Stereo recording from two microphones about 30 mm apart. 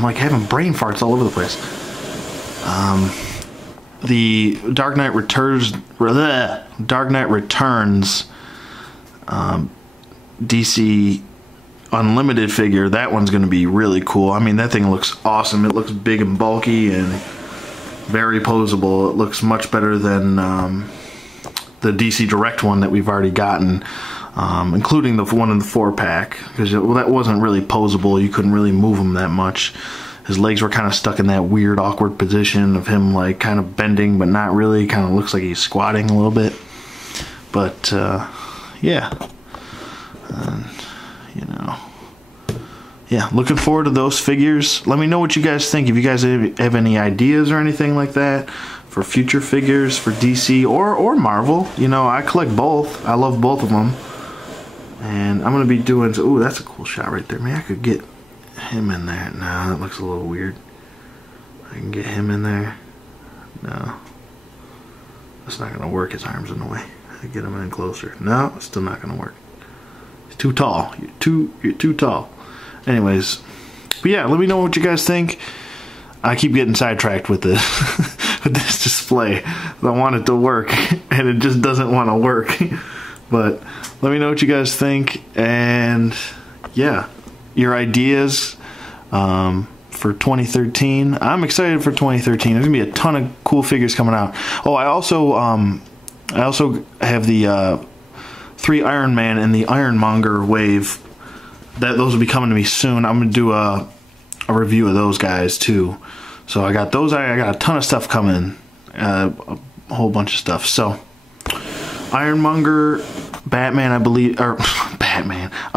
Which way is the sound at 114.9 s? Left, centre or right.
Centre.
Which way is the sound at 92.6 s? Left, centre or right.
Centre.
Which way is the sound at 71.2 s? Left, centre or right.
Centre.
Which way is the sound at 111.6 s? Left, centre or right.
Centre.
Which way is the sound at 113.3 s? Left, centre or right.
Centre.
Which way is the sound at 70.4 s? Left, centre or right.
Left.